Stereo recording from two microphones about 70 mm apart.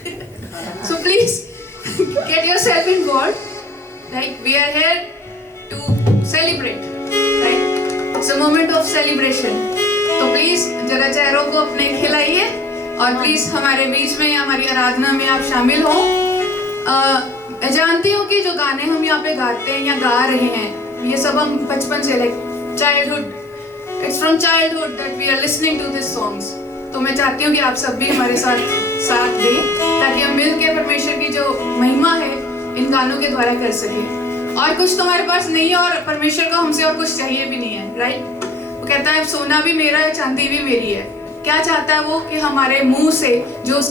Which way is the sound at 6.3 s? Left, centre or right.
Left.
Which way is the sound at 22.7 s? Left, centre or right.
Left.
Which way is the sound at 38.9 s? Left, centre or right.
Left.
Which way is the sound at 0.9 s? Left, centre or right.
Left.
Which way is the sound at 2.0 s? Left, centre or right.
Left.